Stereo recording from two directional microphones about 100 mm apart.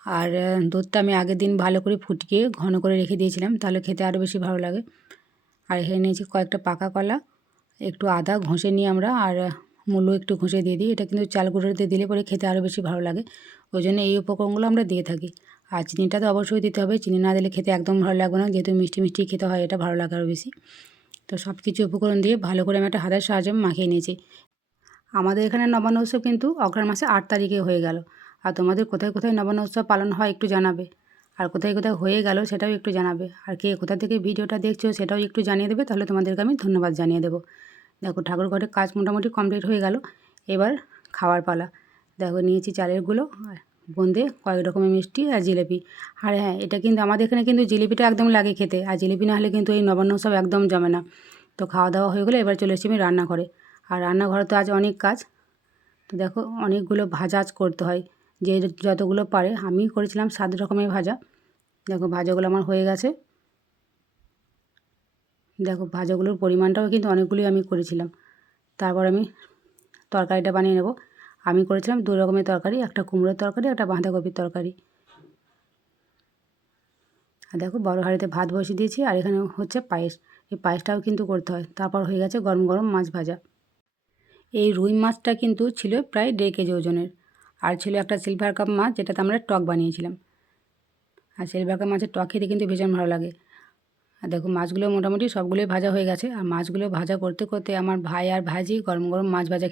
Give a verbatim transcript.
আর দুধটা আমি আগের দিন ভালো করে ফুটিয়ে ঘন করে রেখে দিয়েছিলাম, তাহলে খেতে আরও বেশি ভালো লাগে। আর এখানে নিয়েছি কয়েকটা পাকা কলা, একটু আদা ঘষে নিয়ে আমরা, আর মূলো একটু ঘষে দিয়ে দিই। এটা কিন্তু চাল গুঁড়োতে দিলে পরে খেতে আরও বেশি ভালো লাগে, ওই জন্য এই উপকরণগুলো আমরা দিয়ে থাকি। আর চিনিটা তো অবশ্যই দিতে হবে, চিনি না দিলে খেতে একদম ভালো লাগবে না, যেহেতু মিষ্টি মিষ্টি খেতে হয়, এটা ভালো লাগে আরও বেশি। তো সব কিছু উপকরণ দিয়ে ভালো করে আমি একটা হাতের সাহায্যে মাখিয়ে নিয়েছি। আমাদের এখানে নবান্ন উৎসব কিন্তু অগ্রহায়ণ মাসে আট তারিখে হয়ে গেল। আর তোমাদের কোথায় কোথায় নবান্ন উৎসব পালন হয় একটু জানাবে, আর কোথায় কোথায় হয়ে গেল সেটাও একটু জানাবে। আর কে কোথা থেকে ভিডিওটা দেখছো সেটাও একটু জানিয়ে দেবে, তাহলে তোমাদেরকে আমি ধন্যবাদ জানিয়ে দেবো। দেখো ঠাকুর ঘরের কাজ মোটামুটি কমপ্লিট হয়ে গেল, এবার খাওয়ার পালা। দেখো নিয়েছি চালের গুঁড়ো, বোঁদে, কয়েক রকমের মিষ্টি আর জিলিপি। আর হ্যাঁ, এটা কিন্তু আমাদের এখানে কিন্তু জিলিপিটা একদম লাগে খেতে, আর জিলিপি না হলে কিন্তু এই নবান্ন উৎসব একদম জমে না। তো খাওয়া দাওয়া হয়ে গেলে এবার চলে এসেছি আমি রান্নাঘরে। আর রান্নাঘরে তো আজ অনেক কাজ, তো দেখো অনেকগুলো ভাজা আজ করতে হয়, যে যতগুলো পারে। আমি করেছিলাম সাত রকমের ভাজা। দেখো ভাজাগুলো আমার হয়ে গেছে। দেখো ভাজাগুলোর পরিমাণটাও কিন্তু অনেকগুলোই আমি করেছিলাম। তারপর আমি তরকারিটা বানিয়ে নেব। আমি করেছিলাম দু রকমের তরকারি, একটা কুমড়োর তরকারি, একটা বাঁধাকপির তরকারি। আর দেখো বড় হাঁড়িতে ভাত বসিয়ে দিয়েছি, আর এখানে হচ্ছে পায়েস। এই পায়েসটাও কিন্তু করতে হয়। তারপর হয়ে গেছে গরম গরম মাছ ভাজা। এই রুই মাছটা কিন্তু ছিল প্রায় দেড় কেজি ওজনের, আর ছিল একটা সিলভার কাপ মাছ, যেটাতে আমরা টক বানিয়েছিলাম। আর সিলভার কাপ মাছের টক খেতে কিন্তু ভীষণ ভালো লাগে। আর দেখো মাছগুলো মোটামুটি সবগুলোই ভাজা হয়ে গেছে। আর মাছগুলো ভাজা করতে করতে আমার ভাই আর ভাইজি গরম গরম মাছ ভাজা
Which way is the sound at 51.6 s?
30° right (ahead or behind).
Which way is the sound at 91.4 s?
20° right (ahead or behind).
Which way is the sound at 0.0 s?
20° right (ahead or behind).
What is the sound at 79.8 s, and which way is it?
Speech, 30° right (ahead or behind).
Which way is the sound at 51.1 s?
10° right (ahead or behind).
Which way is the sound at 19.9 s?
30° right (ahead or behind).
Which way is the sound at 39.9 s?
20° right (ahead or behind).